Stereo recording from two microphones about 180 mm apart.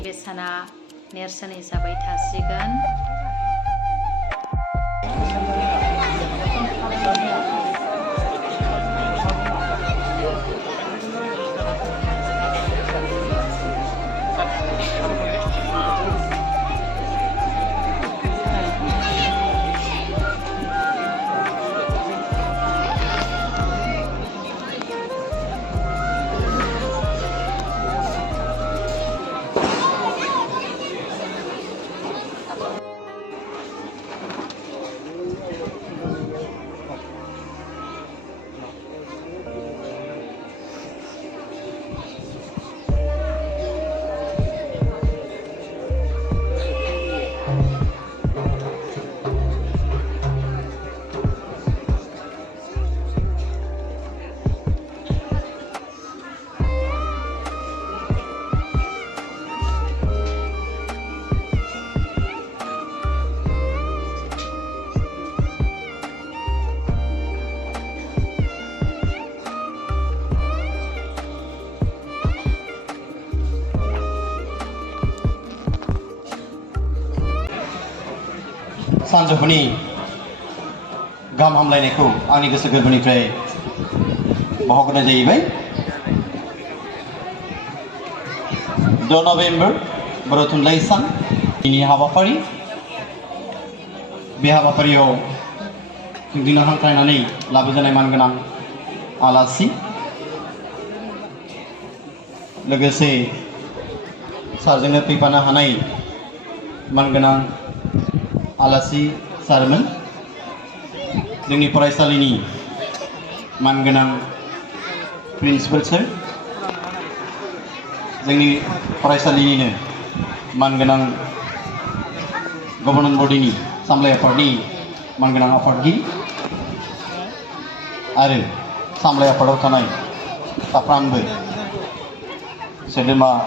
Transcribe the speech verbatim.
बेसाना नेरसोन हिसाबै थासिगोन। सानजौफुनि गाहाम हामलायनायखौ आंनि गोसो गोरबोनिफ्राय बावहरनाय जाहैबाय। द' नभेम्बर बर' थुनलाइ सान दिनै हाबाफारि बे हाबाफारियाव जोंनो हांख्रायनानै लाबोजानाय मानगोनां आलासि लोगोसे सारजोंनो फैफानो हानाय मानगोनां आलासि सारमोन, जोंनि फरायसालिनि मानगोनां प्रिन्सिपाल सार, जोंनि फरायसालिनिनो मानगोनां गभर्नमेन्ट बडिनि सामलाय आफादनि मानगोनां आफादगिरि आरो सामलाय आफादाव थानाय साफ्रोमबो सोद्रोमा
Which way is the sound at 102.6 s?
55° left (ahead or behind).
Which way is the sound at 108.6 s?
60° left (ahead or behind).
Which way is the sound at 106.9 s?
70° left (ahead or behind).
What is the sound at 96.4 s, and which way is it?
A man's voice, 55° left (ahead or behind).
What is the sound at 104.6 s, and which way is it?
A man's voice, 75° left (ahead or behind).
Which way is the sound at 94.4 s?
50° left (ahead or behind).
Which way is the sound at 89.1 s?
35° left (ahead or behind).